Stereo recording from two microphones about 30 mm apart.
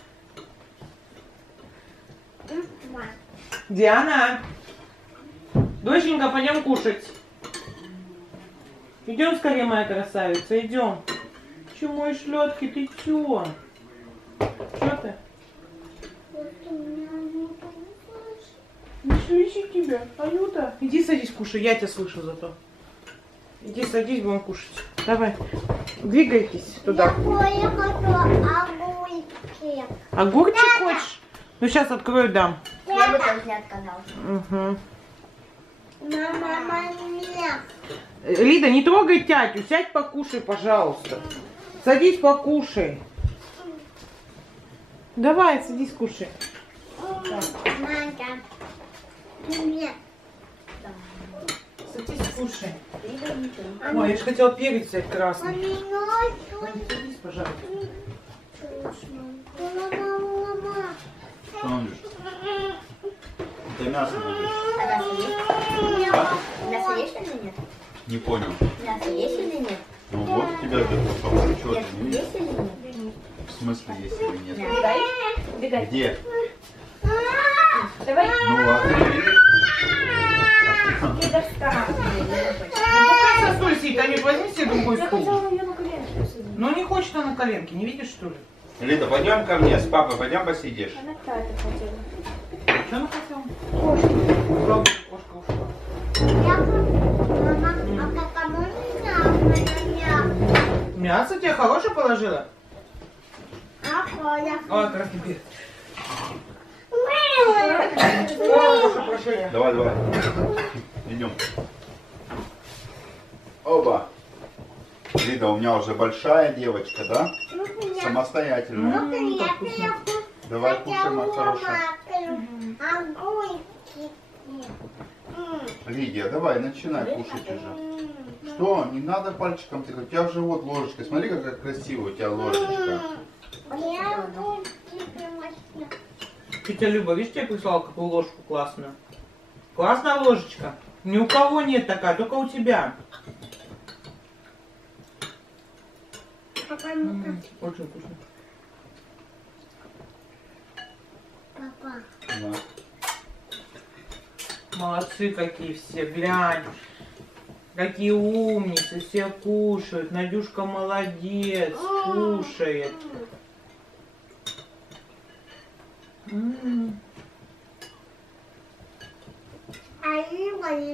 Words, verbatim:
Диана, доченька, пойдем кушать. Идем скорее, моя красавица, идем. Чего мои шлетки, ты чё? Чё ты? Не слышит тебя, Анюта. Иди садись, кушай, я тебя слышу зато. Иди садись, будем кушать. Давай, двигайтесь туда. Я хочу огурчик. Огурчик хочешь? Ну сейчас открою, дам. Я бы тоже не отказался. Угу. Мама, мама, меня. Лида, не трогай тятю, сядь покушай, пожалуйста. Садись покушай. Давай, садись кушай. Мама, меня. Садись кушай. Ой, я же хотела перец взять красный. Садись, пожалуйста. Что он лежит? Это мясо лежит. А мясо есть? А? Мясо есть или нет? Не понял. Мясо есть или нет? Ну вот у тебя это что нет, ты не есть или нет? В смысле есть или нет? Бегай. Бегай. Где? Давай. Ну ладно. Ты достал. Ну какая столь сидит? Они возьми себе другой стул. Я хотела ее на коленке посадить. Ну не хочет она на коленке, не видишь что ли? Лида, пойдем ко мне с папой, пойдем посидишь. Она как это хотела? Что она хотела? Кошка. Кошка ушла. Мама, а кому мясо? Мясо тебе хорошее положила? А Коля? Ой, красный перец. Давай, давай. Идем. Оба. Лида, у меня уже большая девочка, да? Самостоятельная. Ну, давай кушай, моя хорошая. Лидия, давай, начинай кушать уже. Что? Не надо пальчиком тыкать. У тебя в живот ложечкой. Смотри, какая красивая у тебя ложечка. Тетя Люба, видишь, тебе прислала какую ложку классную? Классная ложечка. Ни у кого нет такая, только у тебя. М-м, очень вкусно. Папа. Да. Молодцы какие все, глянь. Какие умницы, все кушают. Надюшка молодец, кушает. М-м.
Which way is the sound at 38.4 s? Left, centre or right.
Centre.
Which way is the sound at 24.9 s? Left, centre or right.
Centre.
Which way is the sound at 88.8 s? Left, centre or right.
Centre.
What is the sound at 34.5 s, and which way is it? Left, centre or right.
Speech, right.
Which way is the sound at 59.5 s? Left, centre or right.
Centre.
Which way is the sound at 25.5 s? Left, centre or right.
Centre.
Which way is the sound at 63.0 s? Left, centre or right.
Right.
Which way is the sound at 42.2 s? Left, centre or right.
Right.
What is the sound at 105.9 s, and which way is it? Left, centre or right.
Mechanisms, centre.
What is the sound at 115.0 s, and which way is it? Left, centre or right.
A child's voice, centre.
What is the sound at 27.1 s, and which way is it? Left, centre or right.
A child's voice, centre.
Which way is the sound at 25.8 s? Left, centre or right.
Centre.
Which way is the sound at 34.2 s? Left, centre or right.
Centre.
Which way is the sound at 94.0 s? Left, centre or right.
Centre.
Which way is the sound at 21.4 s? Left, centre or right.
Centre.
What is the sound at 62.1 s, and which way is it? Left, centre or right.
Goat, centre.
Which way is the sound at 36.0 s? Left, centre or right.
Centre.